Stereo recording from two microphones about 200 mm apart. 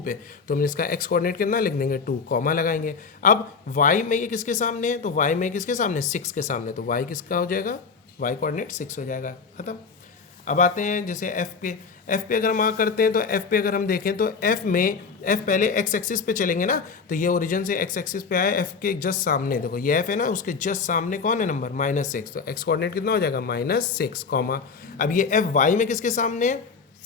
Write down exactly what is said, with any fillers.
पे, तो हम इसका एक्स कोऑर्डिनेट कितना लिख देंगे टू, कॉमा लगाएंगे। अब वाई में ये किसके सामने है, तो वाई में किसके सामने, सिक्स के सामने, तो वाई किसका हो जाएगा, वाई कोऑर्डिनेट सिक्स हो जाएगा, खत्म। अब आते हैं जैसे एफ पे, एफ पे अगर हम वहाँ करते हैं तो एफ पे अगर हम देखें तो एफ में एफ पहले एक्स एक्सिस पे चलेंगे ना, तो ये ओरिजिन से एक्स एक्सिस पे आया, एफ के जस्ट सामने देखो ये एफ है ना, उसके जस्ट सामने कौन है नंबर माइनस सिक्स, तो एक्स कोऑर्डिनेट कितना हो जाएगा माइनस सिक्स, कॉमा। अब ये एफ वाई में किसके सामने है,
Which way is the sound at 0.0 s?
40° left (ahead or behind).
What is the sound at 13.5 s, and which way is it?
Speech, 45° left (ahead or behind).